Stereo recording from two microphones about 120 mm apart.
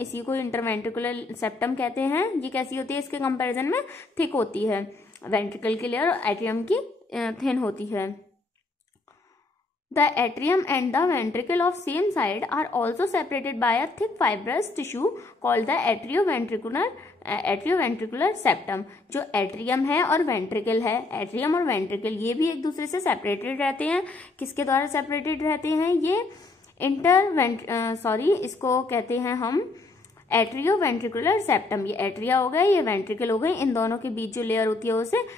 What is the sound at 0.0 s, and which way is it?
A woman's voice, 20° left (ahead or behind).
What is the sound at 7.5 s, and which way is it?
A woman's voice, 20° left (ahead or behind).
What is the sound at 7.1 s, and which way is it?
A woman's voice, 5° left (ahead or behind).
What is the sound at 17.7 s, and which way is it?
A woman's voice, 25° left (ahead or behind).